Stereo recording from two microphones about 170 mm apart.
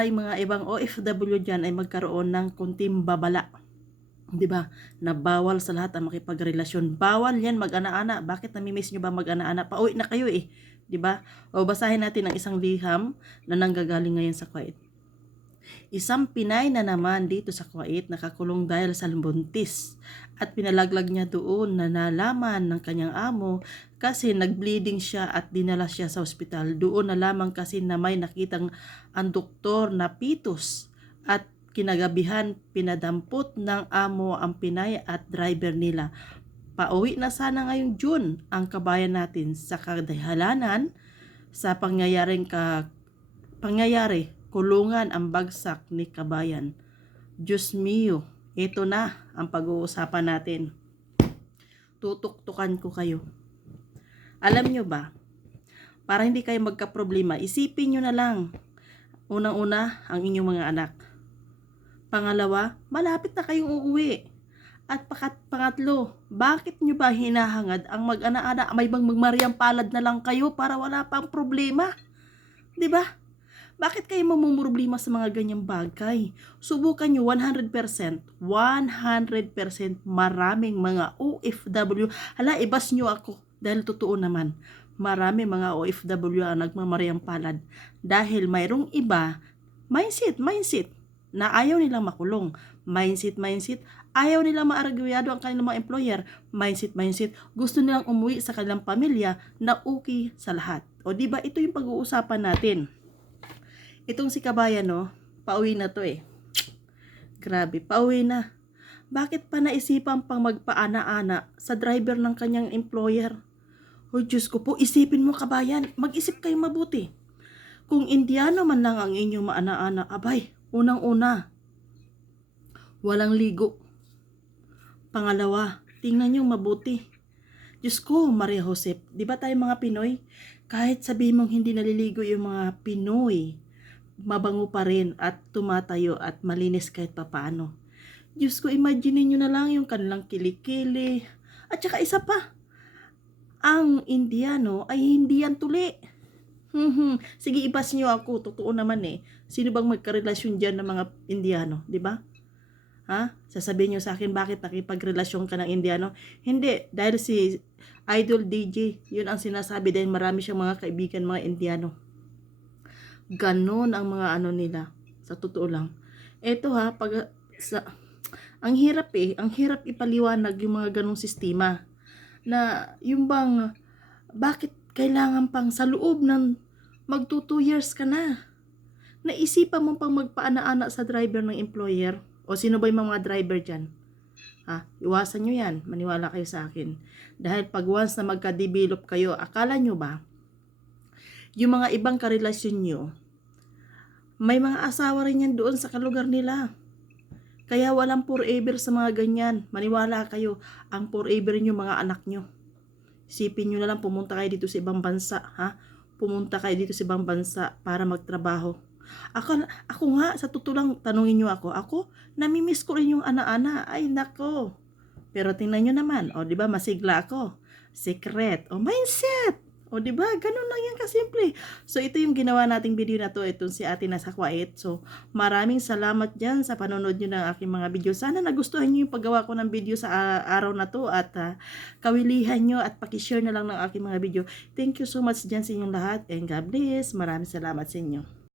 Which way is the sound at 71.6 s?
5° left (ahead or behind).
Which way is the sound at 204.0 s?
Centre (ahead or behind).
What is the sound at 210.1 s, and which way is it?
Speech, centre (ahead or behind).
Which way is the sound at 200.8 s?
Centre (ahead or behind).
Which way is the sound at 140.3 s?
Centre (ahead or behind).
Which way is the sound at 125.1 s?
Centre (ahead or behind).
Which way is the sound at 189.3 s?
Centre (ahead or behind).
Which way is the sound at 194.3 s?
Centre (ahead or behind).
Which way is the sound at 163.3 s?
Centre (ahead or behind).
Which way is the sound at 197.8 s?
Centre (ahead or behind).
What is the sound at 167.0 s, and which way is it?
A woman's voice, centre (ahead or behind).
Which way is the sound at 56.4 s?
Centre (ahead or behind).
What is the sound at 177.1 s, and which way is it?
A woman's voice, centre (ahead or behind).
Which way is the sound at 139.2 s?
15° left (ahead or behind).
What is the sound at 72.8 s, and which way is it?
Speech, centre (ahead or behind).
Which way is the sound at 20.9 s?
Centre (ahead or behind).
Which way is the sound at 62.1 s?
Centre (ahead or behind).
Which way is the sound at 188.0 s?
Centre (ahead or behind).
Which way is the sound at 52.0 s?
Centre (ahead or behind).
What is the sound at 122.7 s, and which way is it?
Speech, centre (ahead or behind).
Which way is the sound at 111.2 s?
10° left (ahead or behind).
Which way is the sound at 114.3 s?
Centre (ahead or behind).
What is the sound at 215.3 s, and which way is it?
Speech, centre (ahead or behind).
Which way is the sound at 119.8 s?
Centre (ahead or behind).